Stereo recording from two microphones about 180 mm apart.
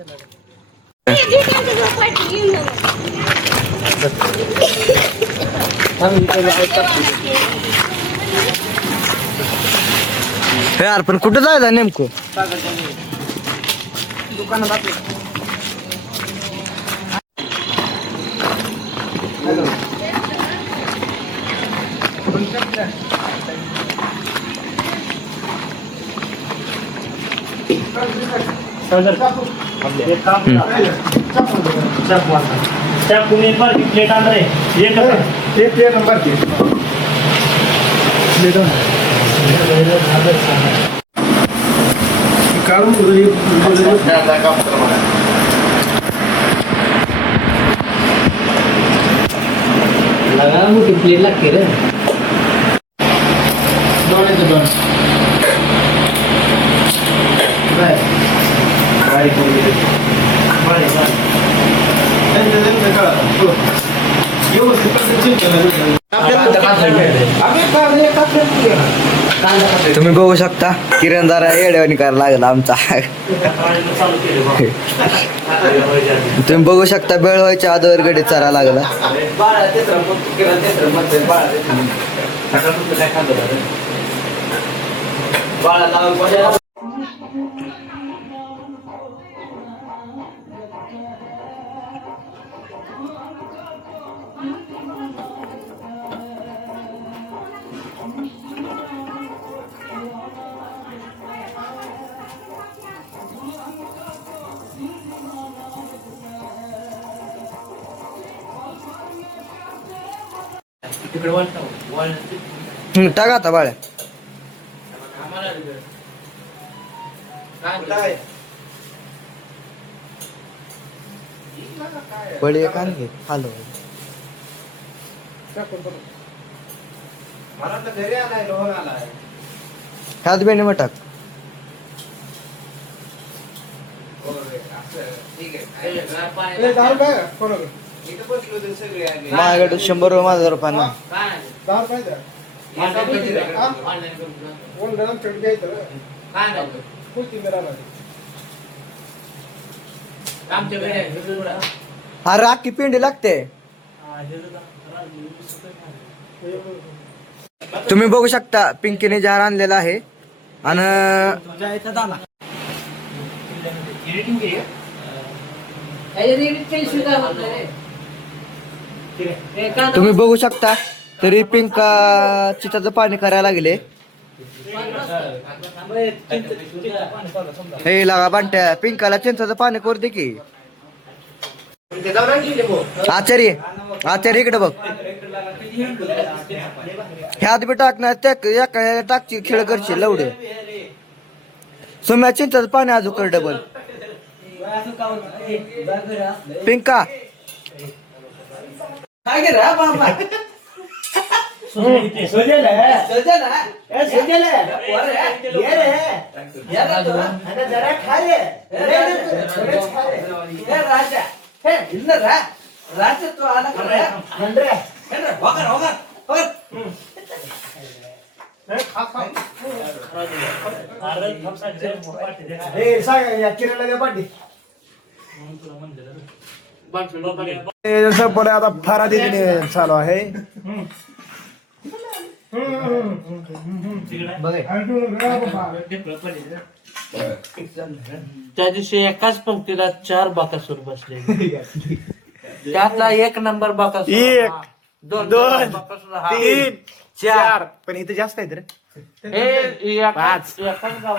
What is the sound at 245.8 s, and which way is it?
A man's voice, 10° right (ahead or behind).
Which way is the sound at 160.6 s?
10° left (ahead or behind).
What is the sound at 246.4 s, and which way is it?
Speech, 10° left (ahead or behind).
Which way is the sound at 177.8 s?
15° left (ahead or behind).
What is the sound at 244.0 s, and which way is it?
Speech, 10° left (ahead or behind).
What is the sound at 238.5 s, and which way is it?
Speech, 35° right (ahead or behind).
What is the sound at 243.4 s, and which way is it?
Speech, centre (ahead or behind).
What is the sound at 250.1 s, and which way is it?
Speech, 5° left (ahead or behind).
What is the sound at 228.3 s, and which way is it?
A man's voice, 20° left (ahead or behind).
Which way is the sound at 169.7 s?
30° left (ahead or behind).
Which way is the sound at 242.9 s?
25° right (ahead or behind).